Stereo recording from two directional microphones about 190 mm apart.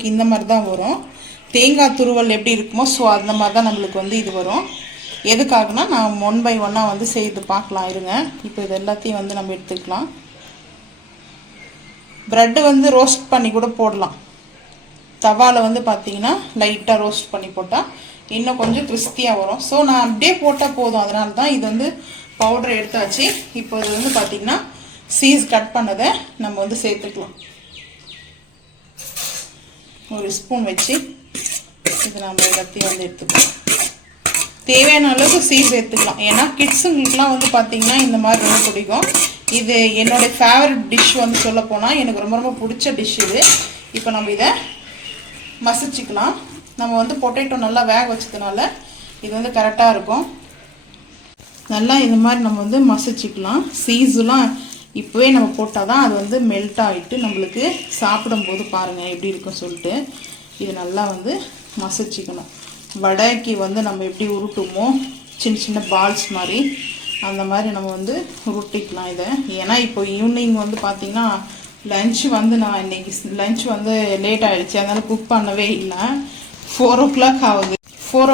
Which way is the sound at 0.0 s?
50° right (ahead or behind).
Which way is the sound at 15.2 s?
35° right (ahead or behind).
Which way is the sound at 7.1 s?
20° right (ahead or behind).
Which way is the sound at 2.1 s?
40° right (ahead or behind).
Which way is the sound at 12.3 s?
30° right (ahead or behind).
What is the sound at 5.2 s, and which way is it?
A woman's voice, 35° right (ahead or behind).